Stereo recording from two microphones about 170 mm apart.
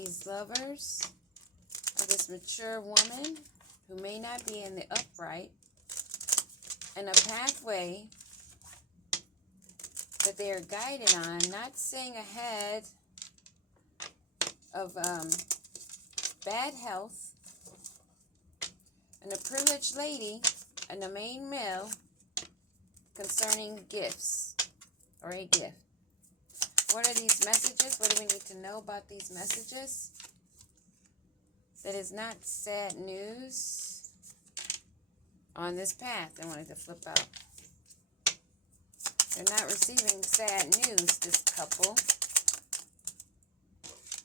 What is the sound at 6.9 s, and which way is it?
Speech, 20° left (ahead or behind).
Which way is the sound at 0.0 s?
20° left (ahead or behind).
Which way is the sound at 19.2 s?
15° left (ahead or behind).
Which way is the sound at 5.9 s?
20° left (ahead or behind).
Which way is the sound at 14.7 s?
15° left (ahead or behind).